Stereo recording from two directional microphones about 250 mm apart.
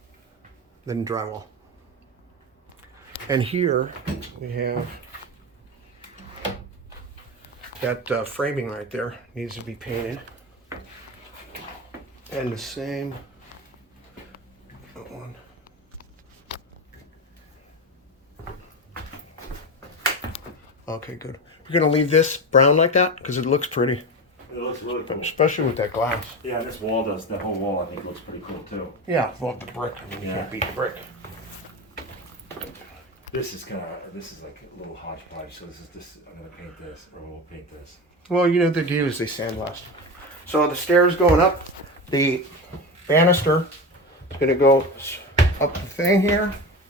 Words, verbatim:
than drywall. And here we have that uh, framing right there needs to be painted. And the same that one. Okay, good. We're gonna leave this brown like that because it looks pretty. It looks really cool. Especially with that glass. Yeah, and this wall does, that whole wall I think looks pretty cool too. Yeah, well, the brick, I mean, you yeah. can't beat the brick. This is kind of, this is like a little hodgepodge, so this is this, I'm going to paint this, or we'll paint this. Well, you know, the deal is they sandblast. So the stairs going up, the banister is going to go up the thing here.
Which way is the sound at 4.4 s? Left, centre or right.
Right.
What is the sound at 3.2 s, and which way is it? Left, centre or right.
Speech, centre.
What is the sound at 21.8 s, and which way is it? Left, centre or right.
Speech, left.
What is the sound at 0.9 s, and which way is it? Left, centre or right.
Speech, centre.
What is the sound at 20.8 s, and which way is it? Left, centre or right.
Speech, centre.